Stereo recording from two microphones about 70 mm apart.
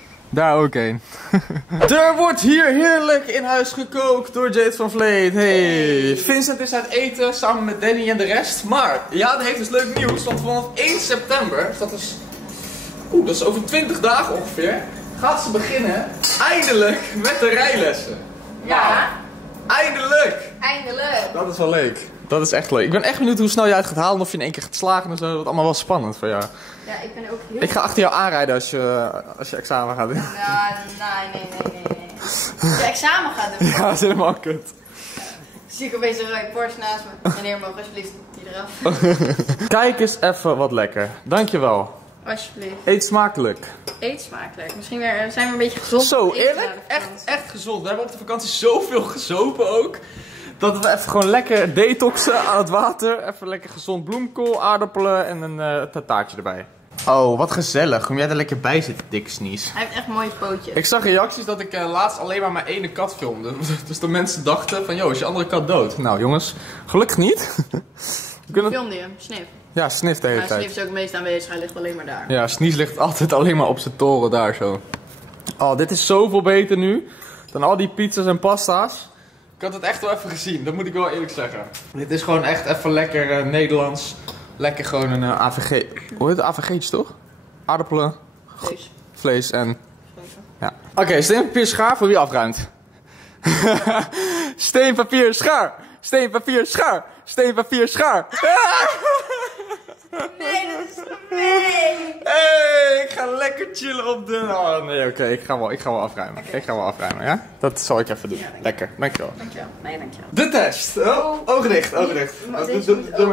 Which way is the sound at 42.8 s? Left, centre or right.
Right.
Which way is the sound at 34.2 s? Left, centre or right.
Centre.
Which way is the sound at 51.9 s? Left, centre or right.
Right.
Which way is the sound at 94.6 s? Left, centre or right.
Centre.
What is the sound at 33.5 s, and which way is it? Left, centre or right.
Speech, right.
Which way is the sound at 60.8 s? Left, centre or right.
Right.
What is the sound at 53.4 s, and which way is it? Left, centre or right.
Speech, centre.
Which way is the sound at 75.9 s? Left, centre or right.
Right.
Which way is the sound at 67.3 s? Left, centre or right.
Left.